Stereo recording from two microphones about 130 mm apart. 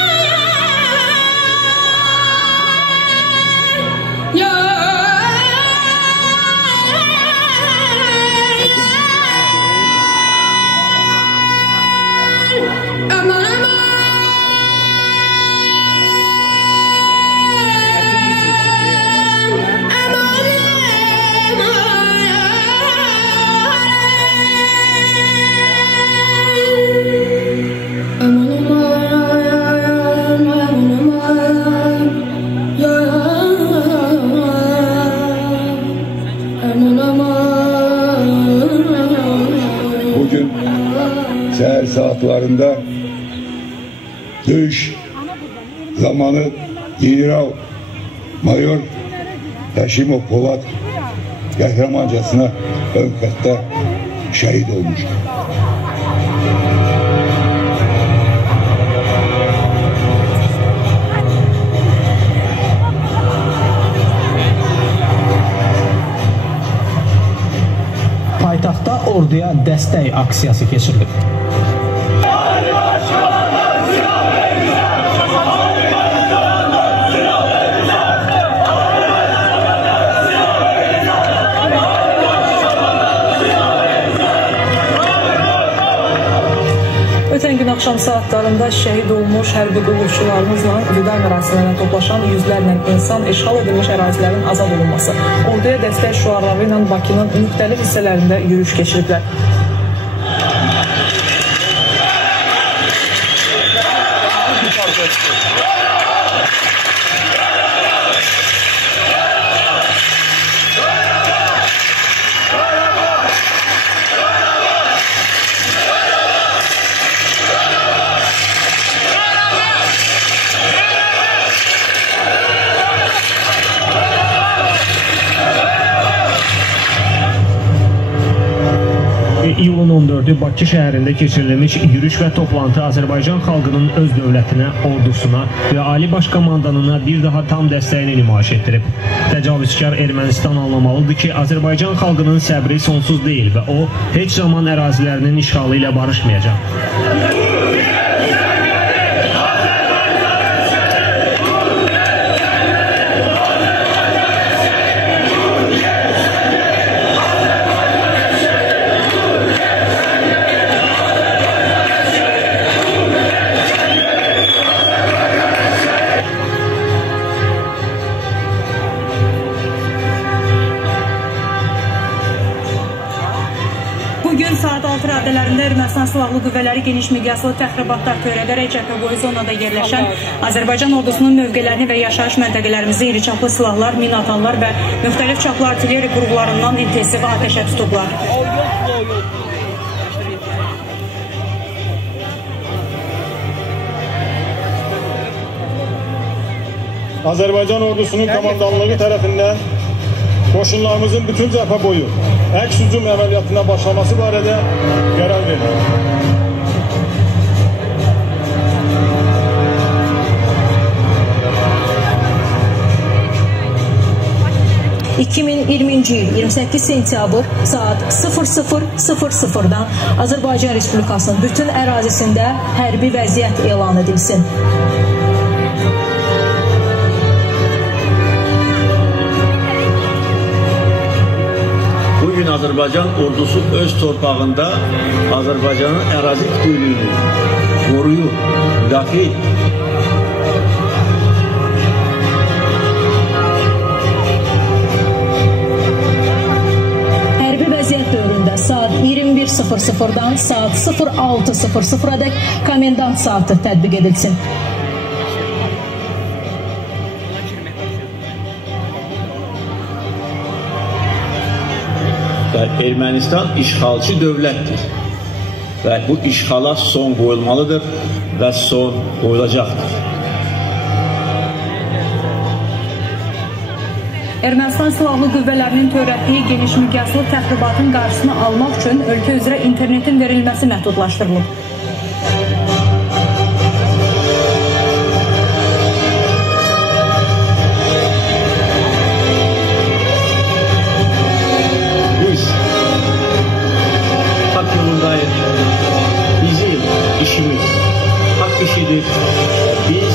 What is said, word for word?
Bugün seher saatlarında dövüş zamanı General Mayor Taşimov Polat qəhrəmancasına ön xəttdə şəhid olmuş. Paytaxtda orduya dəstək aksiyası keçirilib. Ötən gün axşam saatlarında şəhid olmuş hərbi qulluqçularımızla vida mərasiminə toplaşan yüzlərlə insan işğal edilmiş ərazilərin azad olunması, orduya dəstək şüarları ilə Bakının müxtəlif hissələrində yürüyüş keçiriblər. İyulun on dördü Bakı şəhərində keçirilmiş yürüyüş və toplantı Azərbaycan xalqının öz dövlətinə, ordusuna və Ali Baş Komandanına bir daha tam dəstəyini nümayiş etdirib. Təcavüzkar Ermənistan anlamalıdır ki, Azərbaycan xalqının səbri sonsuz deyil və o, heç zaman ərazilərinin işğalı ilə barışmayacaq. Bugün saat altı radələrində Ermənistan Silahlı Qüvvələri geniş miqyaslı təxribatlar törədərək cəbhə boyu zonada yerləşən Azərbaycan ordusunun mövqelərini və yaşayış məntəqələrimizi iri çaplı silahlar, minatanlar və müxtəlif çaplı artilleriya qurğularından intensiv atəşə tutublar. Azərbaycan ordusunun komandanlığı tərəfindən qoşunlarımızın bütün cəbhə boyu əks hücum əməliyyatına başlaması barədə qərar verildi. iki min iyirminci il iyirmi səkkiz sentyabr saat sıfır sıfır sıfır sıfırdan Azərbaycan Respublikasının bütün ərazisində hərbi vəziyyət elan edilsin. Bugün Azərbaycan ordusu öz torpağında Azərbaycanın ərazi bütünlüyünü qoruyur, müdafiə edir. Hərbi vəziyyət dövründə saat iyirmi bir sıfır sıfırdan saat sıfır altı sıfır sıfıra dək komendant saatı tətbiq edilsin. Ermənistan işğalçı dövlətdir və bu işğala son qoyulmalıdır və son qoyulacaqdır. Ermənistan Silahlı Qüvvələrinin törətdiyi geniş miqyaslı təxribatın qarşısını almaq üçün ölkə üzrə internetin verilməsi məhdudlaşdırılıb. Bizim işimiz hak işidir. Biz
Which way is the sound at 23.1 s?
50° left (ahead or behind).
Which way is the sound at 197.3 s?
60° left (ahead or behind).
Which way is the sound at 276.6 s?
25° left (ahead or behind).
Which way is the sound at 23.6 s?
15° left (ahead or behind).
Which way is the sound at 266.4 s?
30° left (ahead or behind).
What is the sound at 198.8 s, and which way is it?
A man's voice, 60° left (ahead or behind).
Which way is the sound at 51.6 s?
50° left (ahead or behind).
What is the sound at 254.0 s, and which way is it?
Speech, 65° left (ahead or behind).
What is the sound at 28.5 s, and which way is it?
Music, 45° left (ahead or behind).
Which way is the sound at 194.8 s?
55° left (ahead or behind).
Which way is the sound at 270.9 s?
30° left (ahead or behind).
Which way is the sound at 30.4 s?
45° left (ahead or behind).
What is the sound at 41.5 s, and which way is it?
Music, 45° left (ahead or behind).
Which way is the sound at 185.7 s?
65° left (ahead or behind).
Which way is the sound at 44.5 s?
50° left (ahead or behind).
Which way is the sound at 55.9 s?
50° left (ahead or behind).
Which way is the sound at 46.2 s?
60° left (ahead or behind).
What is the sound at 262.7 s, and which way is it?
A man's voice, 35° left (ahead or behind).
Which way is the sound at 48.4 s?
50° left (ahead or behind).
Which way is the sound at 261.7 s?
25° left (ahead or behind).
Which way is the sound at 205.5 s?
55° left (ahead or behind).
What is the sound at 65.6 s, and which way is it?
Music, 55° left (ahead or behind).